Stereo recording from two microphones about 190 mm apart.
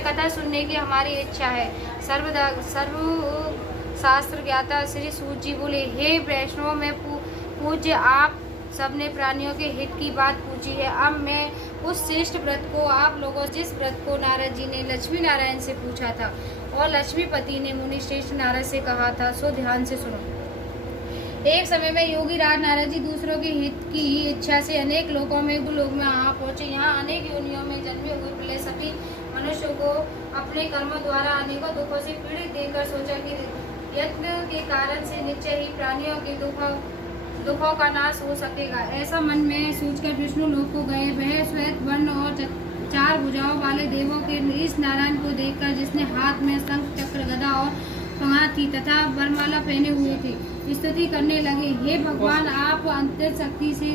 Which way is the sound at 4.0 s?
5° right (ahead or behind).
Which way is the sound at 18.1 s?
60° right (ahead or behind).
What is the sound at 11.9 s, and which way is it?
A woman's voice, 25° right (ahead or behind).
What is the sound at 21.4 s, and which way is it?
A woman's voice, 45° right (ahead or behind).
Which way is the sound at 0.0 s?
5° right (ahead or behind).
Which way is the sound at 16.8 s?
60° right (ahead or behind).